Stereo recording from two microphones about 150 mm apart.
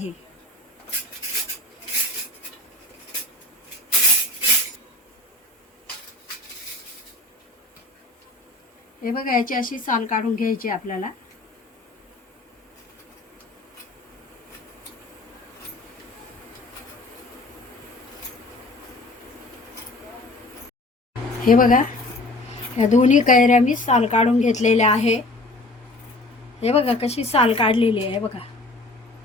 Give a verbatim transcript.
हे बघा, याची अशी साल काढून घ्यायची आपल्याला. हे बघा, या दोन्ही कैऱ्या मी साल काढून घेतलेल्या आहे. हे बघा कशी साल काढलेली आहे बघा.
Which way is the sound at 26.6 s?
45° left (ahead or behind).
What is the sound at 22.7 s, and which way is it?
A woman's voice, 50° left (ahead or behind).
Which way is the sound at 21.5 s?
65° left (ahead or behind).